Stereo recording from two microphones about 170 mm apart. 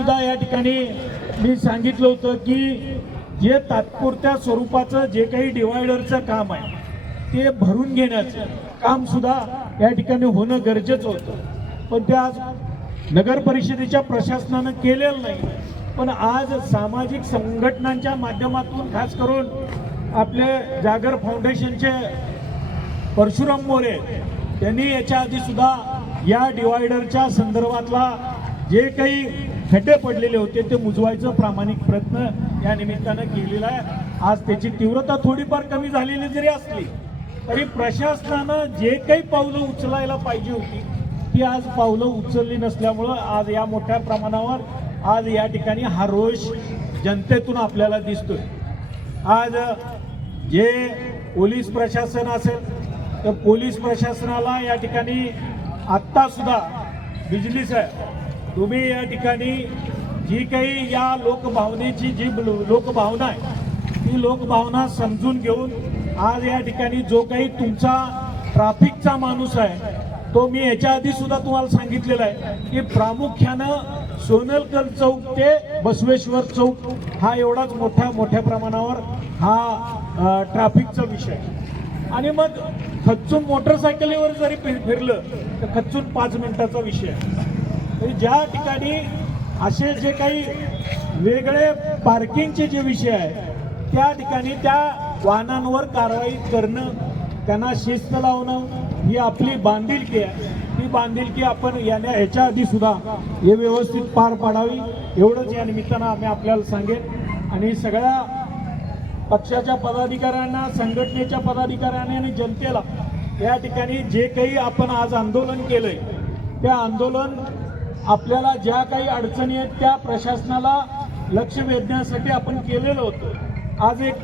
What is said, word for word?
या ठिकाणी मी सांगितलं होतं की जे तात्पुरत्या स्वरूपाचं जे काही डिवायडरचं काम आहे ते भरून घेण्याचं काम सुद्धा या ठिकाणी होणं गरजेचं होतं, पण ते आज नगर परिषदेच्या प्रशासनानं केलेलं नाही. पण आज सामाजिक संघटनांच्या माध्यमातून खास करून आपले जागर फाउंडेशनचे परशुराम मोरे त्यांनी याच्या आधी सुद्धा या डिवायडरच्या संदर्भातला जे काही खड्डे पडलेले होते ते मुजवायचा प्रामाणिक प्रयत्न या निमित्तानं केलेला आहे. आज त्याची तीव्रता थोडीफार कमी झालेली जरी असली तरी प्रशासनानं जे काही पावलं उचलायला पाहिजे होती ती आज पावलं उचलली नसल्यामुळं आज या मोठ्या प्रमाणावर आज या ठिकाणी हा रोष जनतेतून आपल्याला दिसतोय. आज जे पोलीस प्रशासन असेल तर पोलीस प्रशासनाला या ठिकाणी आत्ता सुद्धा बिजली साहेब तुम्ही या ठिकाणी जी काही या लोकभावनेची जी लोकभावना आहे ती लोकभावना समजून घेऊन आज या ठिकाणी जो काही तुमचा ट्रॅफिकचा माणूस आहे तो मी ह्याच्या आधी सुद्धा तुम्हाला सांगितलेलं आहे की प्रामुख्यानं सोनलकर चौक ते बसवेश्वर चौक हा एवढाच मोठ्या मोठ्या प्रमाणावर हा ट्रॅफिकचा विषय. आणि मग खच्चून मोटरसायकलीवर जरी फिरलं तर खच्चून पाच मिनिटाचा विषय. ज्या ठिकाणी असे जे काही वेगळे पार्किंगचे जे विषय आहेत त्या ठिकाणी त्या वाहनांवर कारवाई करणं, त्यांना शिस्त लावणं ही आपली बांधिलकी आहे. ती बांधिलकी आपण याने ह्याच्या आधी सुद्धा हे व्यवस्थित पार पाडावी एवढंच या निमित्तानं आम्ही आपल्याला सांगेन. आणि सगळ्या पक्षाच्या पदाधिकाऱ्यांना, संघटनेच्या पदाधिकाऱ्यांना आणि जनतेला या ठिकाणी जे काही आपण आज आंदोलन केलंय त्या आंदोलन आपल्याला ज्या काही अडचणी आहेत त्या प्रशासनाला लक्ष वेधण्यासाठी आपण केलेलं होतं. आज एक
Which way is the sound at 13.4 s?
25° right (ahead or behind).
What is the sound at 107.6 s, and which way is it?
Speech, 30° right (ahead or behind).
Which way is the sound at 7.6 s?
30° right (ahead or behind).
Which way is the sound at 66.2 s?
25° right (ahead or behind).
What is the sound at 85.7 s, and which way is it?
A man's voice, 30° right (ahead or behind).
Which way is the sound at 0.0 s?
25° right (ahead or behind).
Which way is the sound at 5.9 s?
10° right (ahead or behind).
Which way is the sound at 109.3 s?
30° right (ahead or behind).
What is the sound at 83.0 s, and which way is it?
A man's voice, 25° right (ahead or behind).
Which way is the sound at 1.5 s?
30° right (ahead or behind).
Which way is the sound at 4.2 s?
10° right (ahead or behind).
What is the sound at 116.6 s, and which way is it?
Speech, 25° right (ahead or behind).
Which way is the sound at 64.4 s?
25° right (ahead or behind).